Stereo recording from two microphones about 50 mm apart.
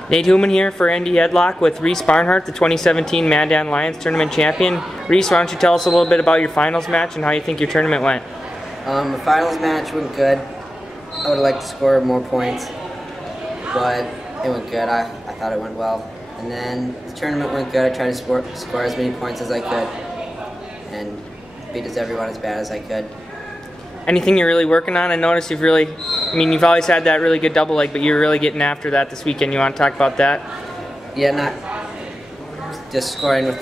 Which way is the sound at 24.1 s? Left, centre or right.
Centre.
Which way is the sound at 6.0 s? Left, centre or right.
Centre.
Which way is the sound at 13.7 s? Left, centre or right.
Centre.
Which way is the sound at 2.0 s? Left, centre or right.
Left.